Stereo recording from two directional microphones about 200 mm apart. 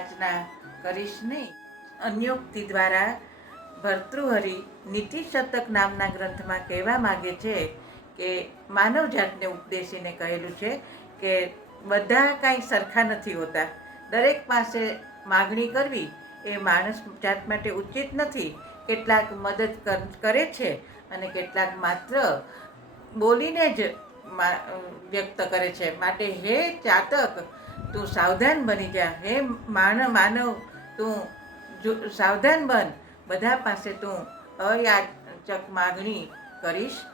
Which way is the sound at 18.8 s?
15° left (ahead or behind).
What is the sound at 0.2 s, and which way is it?
A woman's voice, 10° left (ahead or behind).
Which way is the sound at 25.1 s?
20° left (ahead or behind).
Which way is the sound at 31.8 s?
15° left (ahead or behind).